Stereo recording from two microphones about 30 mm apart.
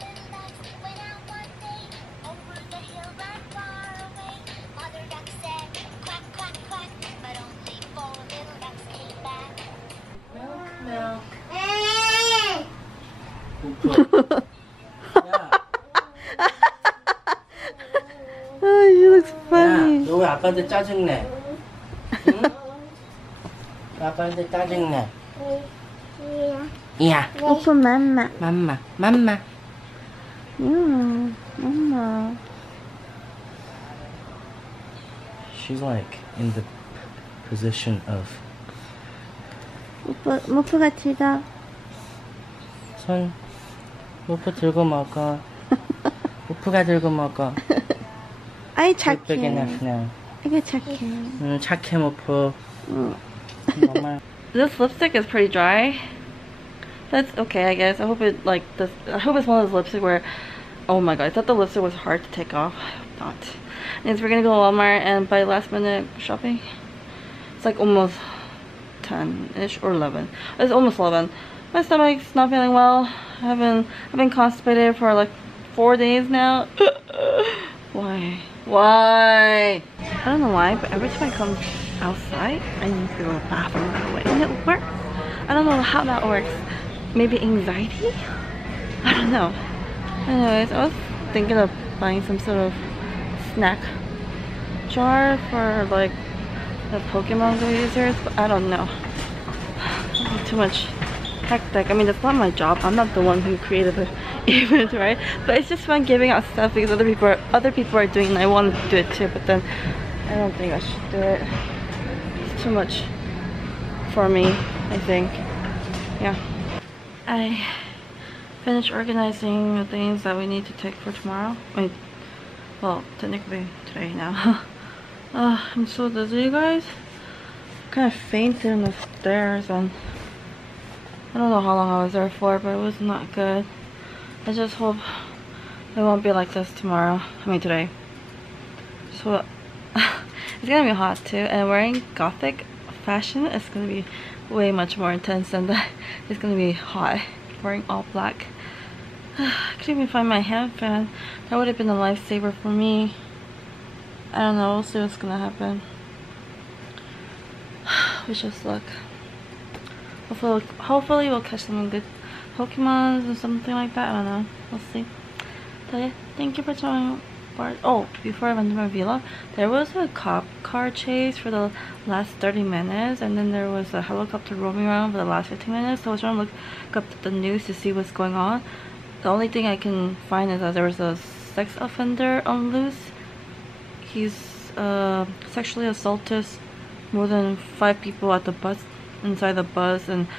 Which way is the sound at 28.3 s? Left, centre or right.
Centre.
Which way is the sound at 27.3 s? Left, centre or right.
Centre.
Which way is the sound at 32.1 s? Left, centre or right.
Centre.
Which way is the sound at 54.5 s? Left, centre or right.
Centre.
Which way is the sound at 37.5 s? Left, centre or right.
Left.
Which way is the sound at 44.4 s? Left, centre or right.
Left.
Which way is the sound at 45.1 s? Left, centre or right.
Centre.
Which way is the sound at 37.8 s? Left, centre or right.
Centre.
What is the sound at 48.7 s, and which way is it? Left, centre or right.
A woman's voice, right.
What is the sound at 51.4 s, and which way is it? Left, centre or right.
Speech, left.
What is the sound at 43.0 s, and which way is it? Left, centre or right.
Speech, left.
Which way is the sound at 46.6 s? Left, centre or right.
Left.